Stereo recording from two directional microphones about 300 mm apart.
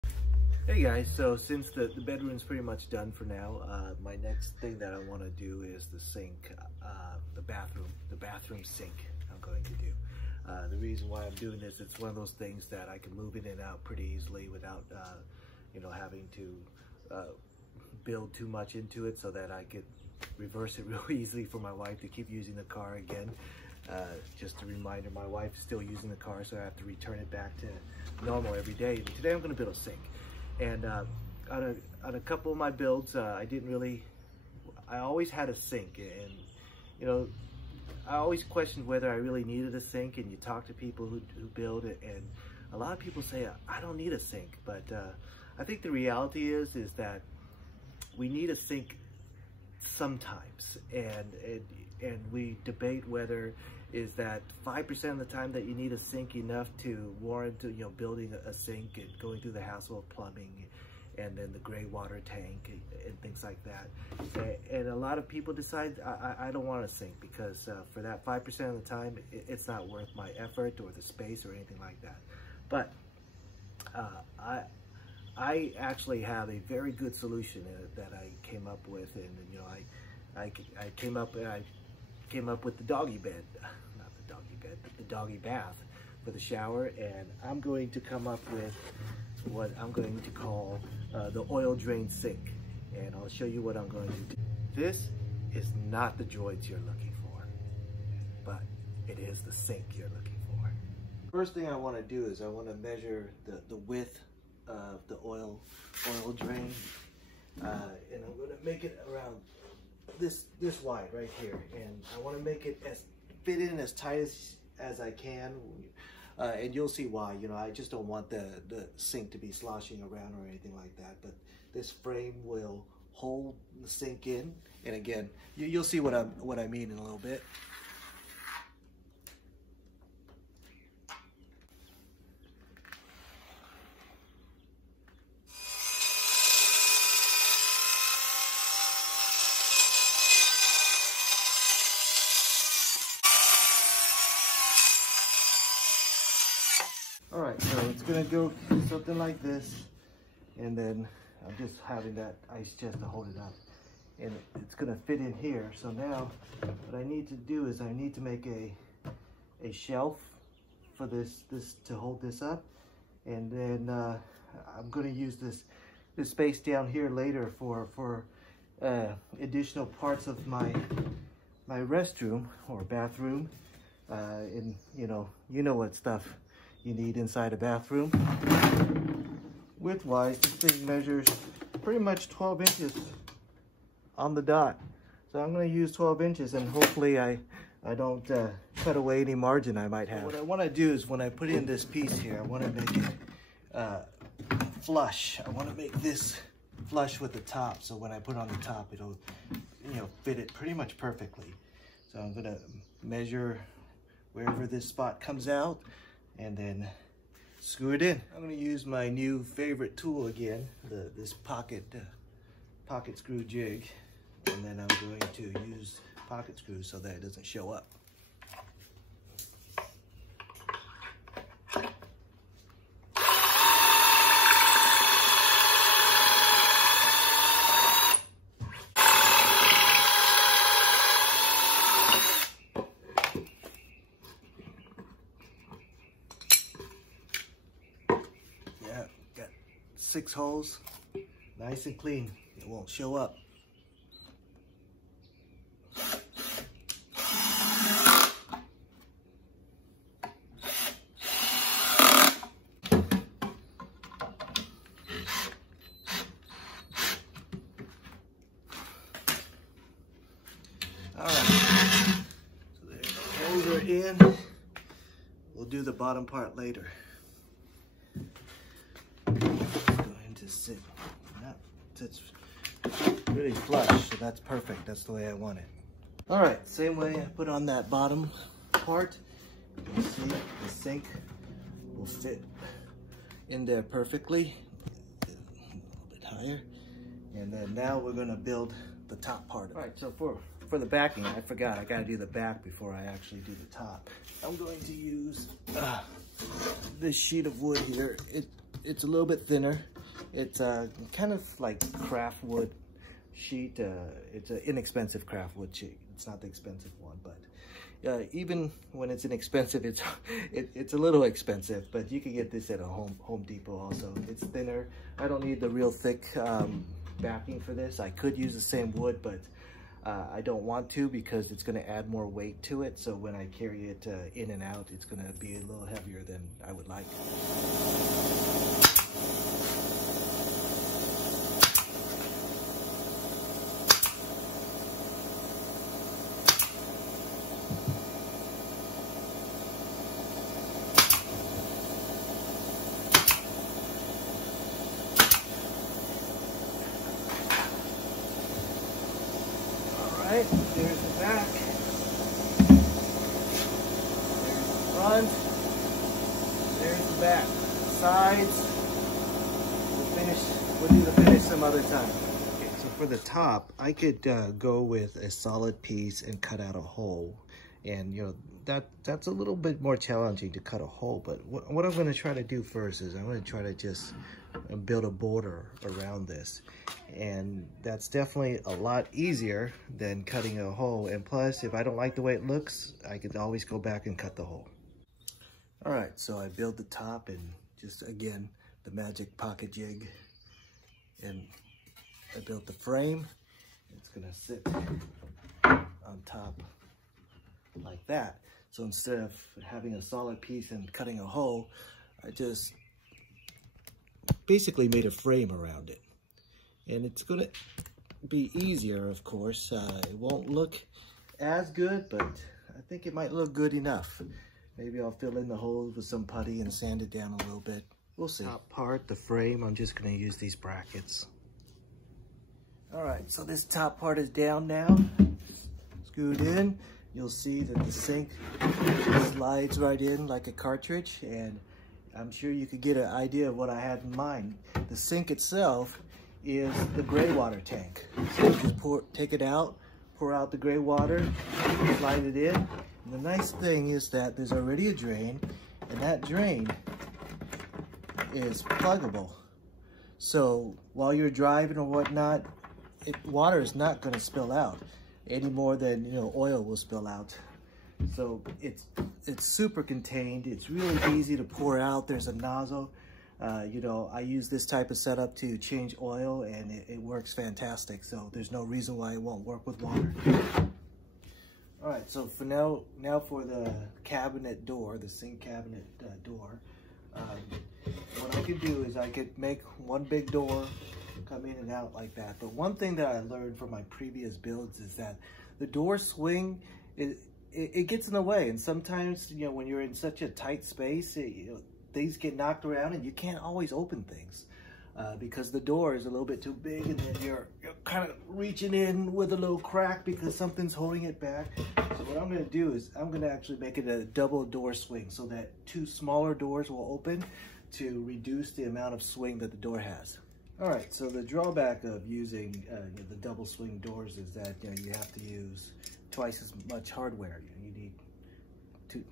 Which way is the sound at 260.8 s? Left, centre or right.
Centre.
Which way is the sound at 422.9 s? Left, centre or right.
Centre.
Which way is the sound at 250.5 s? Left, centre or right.
Centre.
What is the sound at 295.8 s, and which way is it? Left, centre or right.
Speech, centre.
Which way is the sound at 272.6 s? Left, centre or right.
Centre.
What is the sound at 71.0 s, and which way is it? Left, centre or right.
Speech, centre.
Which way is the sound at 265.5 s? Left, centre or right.
Centre.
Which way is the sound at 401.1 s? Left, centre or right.
Centre.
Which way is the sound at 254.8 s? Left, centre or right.
Centre.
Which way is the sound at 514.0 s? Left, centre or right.
Centre.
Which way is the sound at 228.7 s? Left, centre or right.
Centre.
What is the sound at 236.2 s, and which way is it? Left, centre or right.
Cutlery, centre.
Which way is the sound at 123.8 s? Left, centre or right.
Centre.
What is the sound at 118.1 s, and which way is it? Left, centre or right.
Speech, centre.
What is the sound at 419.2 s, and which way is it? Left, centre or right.
Speech, right.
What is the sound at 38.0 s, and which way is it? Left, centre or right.
Speech, centre.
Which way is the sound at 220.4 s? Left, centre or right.
Centre.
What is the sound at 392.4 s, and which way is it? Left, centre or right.
Speech, centre.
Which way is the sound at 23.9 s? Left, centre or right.
Centre.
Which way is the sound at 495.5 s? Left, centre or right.
Centre.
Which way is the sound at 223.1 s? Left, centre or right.
Centre.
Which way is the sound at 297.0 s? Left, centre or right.
Centre.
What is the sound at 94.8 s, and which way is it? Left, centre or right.
Speech, centre.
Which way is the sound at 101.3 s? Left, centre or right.
Centre.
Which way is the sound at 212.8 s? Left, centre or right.
Centre.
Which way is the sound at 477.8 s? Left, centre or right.
Centre.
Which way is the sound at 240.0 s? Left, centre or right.
Centre.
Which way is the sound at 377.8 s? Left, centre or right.
Centre.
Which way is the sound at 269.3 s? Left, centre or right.
Centre.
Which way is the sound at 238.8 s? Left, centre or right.
Centre.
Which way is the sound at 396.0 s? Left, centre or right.
Centre.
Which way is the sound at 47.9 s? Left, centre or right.
Centre.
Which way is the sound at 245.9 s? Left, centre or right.
Centre.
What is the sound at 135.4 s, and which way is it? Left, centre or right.
Wood, centre.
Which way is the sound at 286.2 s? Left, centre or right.
Centre.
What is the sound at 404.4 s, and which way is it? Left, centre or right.
Speech, right.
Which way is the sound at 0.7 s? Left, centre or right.
Centre.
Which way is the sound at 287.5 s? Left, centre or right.
Centre.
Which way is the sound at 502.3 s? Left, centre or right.
Centre.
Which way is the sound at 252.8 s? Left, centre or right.
Centre.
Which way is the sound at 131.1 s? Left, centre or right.
Centre.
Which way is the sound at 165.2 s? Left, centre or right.
Centre.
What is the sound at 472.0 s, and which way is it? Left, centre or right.
Speech, centre.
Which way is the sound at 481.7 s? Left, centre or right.
Centre.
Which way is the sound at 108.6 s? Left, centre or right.
Centre.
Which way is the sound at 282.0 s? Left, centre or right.
Centre.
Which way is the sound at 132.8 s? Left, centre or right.
Centre.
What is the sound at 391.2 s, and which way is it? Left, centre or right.
Speech, centre.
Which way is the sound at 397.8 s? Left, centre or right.
Centre.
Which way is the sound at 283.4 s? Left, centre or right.
Centre.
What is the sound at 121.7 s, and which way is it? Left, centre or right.
Speech, centre.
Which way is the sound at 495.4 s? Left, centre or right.
Centre.